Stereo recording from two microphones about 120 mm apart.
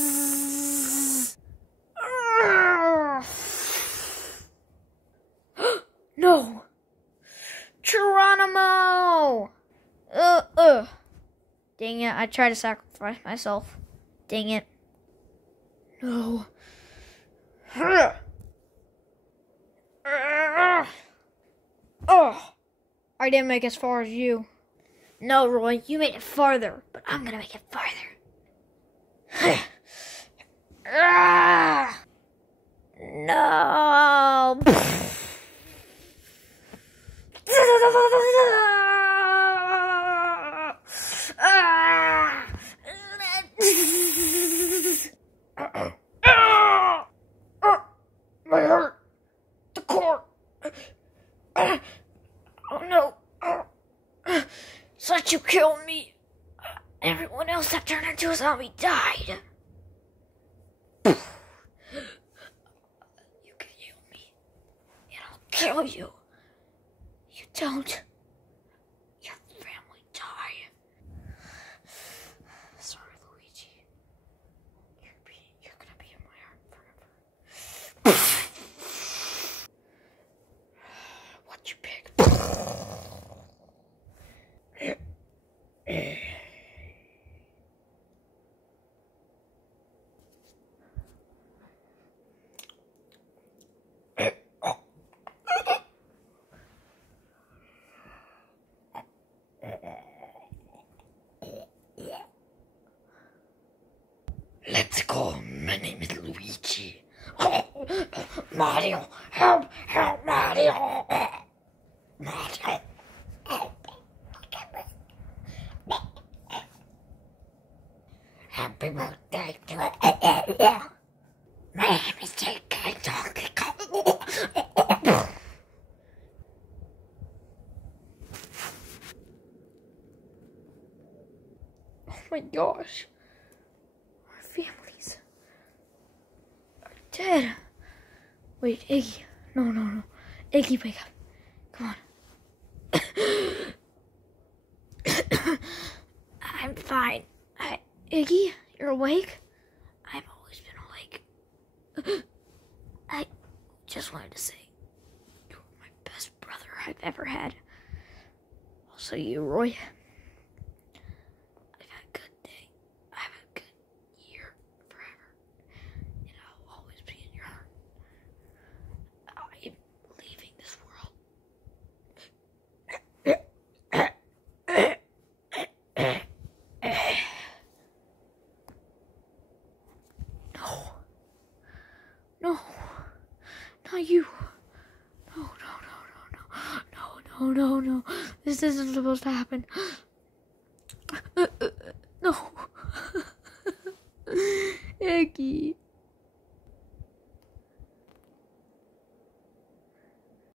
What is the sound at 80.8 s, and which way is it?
Whispering, centre (ahead or behind).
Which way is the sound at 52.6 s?
10° left (ahead or behind).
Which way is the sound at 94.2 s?
15° left (ahead or behind).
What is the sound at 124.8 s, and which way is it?
Cough, 10° right (ahead or behind).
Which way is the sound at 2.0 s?
10° left (ahead or behind).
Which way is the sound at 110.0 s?
Centre (ahead or behind).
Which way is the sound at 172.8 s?
5° right (ahead or behind).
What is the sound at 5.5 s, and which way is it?
Gasp, 15° left (ahead or behind).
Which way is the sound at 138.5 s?
5° right (ahead or behind).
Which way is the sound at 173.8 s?
5° right (ahead or behind).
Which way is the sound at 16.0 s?
Centre (ahead or behind).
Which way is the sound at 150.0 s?
Centre (ahead or behind).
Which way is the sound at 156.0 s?
Centre (ahead or behind).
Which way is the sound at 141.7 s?
5° right (ahead or behind).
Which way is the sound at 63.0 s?
10° left (ahead or behind).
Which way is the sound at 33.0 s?
Centre (ahead or behind).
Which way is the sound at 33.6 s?
10° left (ahead or behind).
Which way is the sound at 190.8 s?
5° right (ahead or behind).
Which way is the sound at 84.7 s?
10° left (ahead or behind).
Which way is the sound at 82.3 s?
15° left (ahead or behind).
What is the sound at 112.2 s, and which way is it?
Speech, centre (ahead or behind).